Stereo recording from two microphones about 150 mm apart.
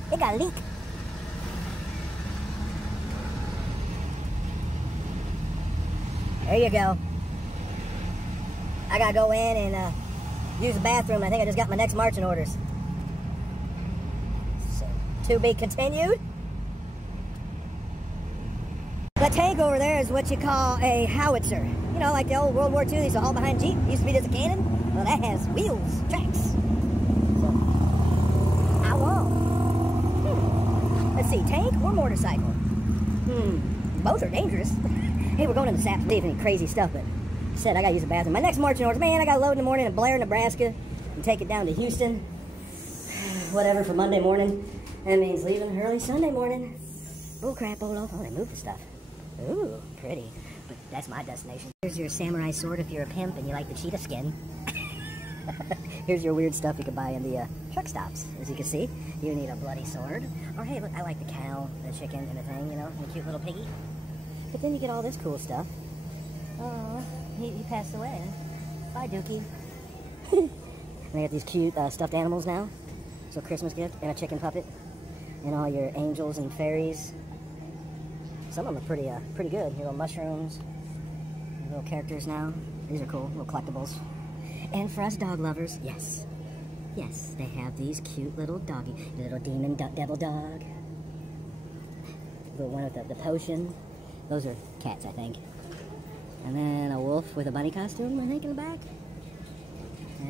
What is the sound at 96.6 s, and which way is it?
Speech, 45° right (ahead or behind).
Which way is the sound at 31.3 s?
10° right (ahead or behind).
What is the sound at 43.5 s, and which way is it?
Speech, 25° right (ahead or behind).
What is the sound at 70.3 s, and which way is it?
Music, 30° right (ahead or behind).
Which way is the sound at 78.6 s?
5° right (ahead or behind).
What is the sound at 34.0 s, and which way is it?
A woman's voice, centre (ahead or behind).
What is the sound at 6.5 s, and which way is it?
Speech, 10° right (ahead or behind).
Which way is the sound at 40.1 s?
15° right (ahead or behind).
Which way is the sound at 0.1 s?
15° right (ahead or behind).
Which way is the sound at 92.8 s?
20° right (ahead or behind).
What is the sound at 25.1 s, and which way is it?
Speech, centre (ahead or behind).